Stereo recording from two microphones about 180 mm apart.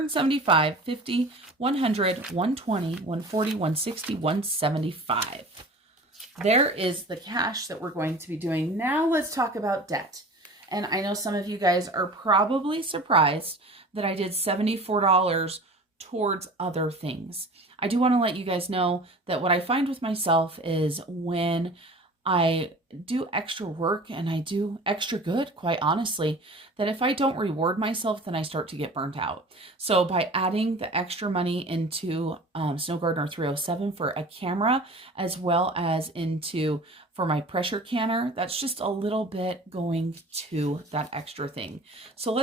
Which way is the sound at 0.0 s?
30° right (ahead or behind).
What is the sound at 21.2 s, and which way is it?
Speech, 30° right (ahead or behind).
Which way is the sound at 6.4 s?
35° right (ahead or behind).